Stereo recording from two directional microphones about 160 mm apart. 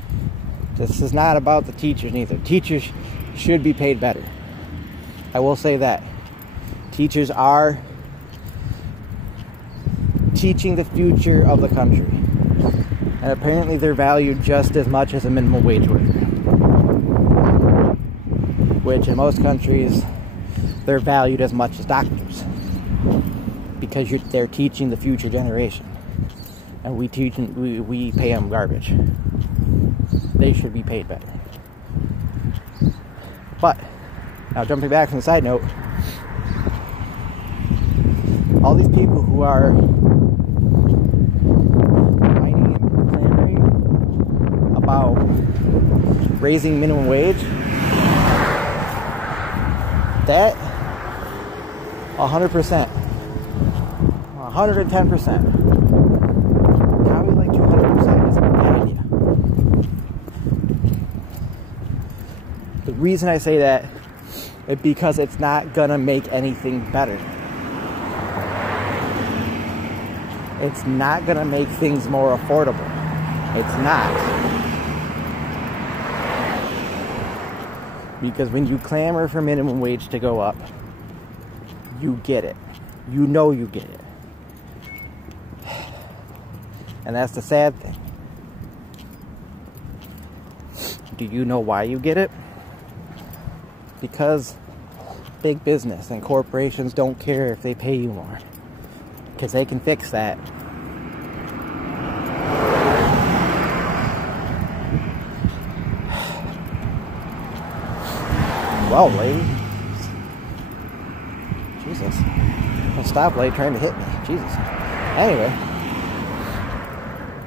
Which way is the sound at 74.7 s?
50° right (ahead or behind).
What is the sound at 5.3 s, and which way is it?
Speech, 20° right (ahead or behind).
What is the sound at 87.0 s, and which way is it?
Speech, 20° right (ahead or behind).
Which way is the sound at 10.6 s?
35° right (ahead or behind).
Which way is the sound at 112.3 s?
55° right (ahead or behind).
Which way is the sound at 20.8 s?
25° right (ahead or behind).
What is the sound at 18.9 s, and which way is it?
Speech, 25° right (ahead or behind).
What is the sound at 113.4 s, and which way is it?
Speech, 20° right (ahead or behind).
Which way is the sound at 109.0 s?
45° right (ahead or behind).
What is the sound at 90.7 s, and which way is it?
Speech, 15° right (ahead or behind).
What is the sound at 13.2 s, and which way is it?
Speech, 25° right (ahead or behind).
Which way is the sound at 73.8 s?
5° right (ahead or behind).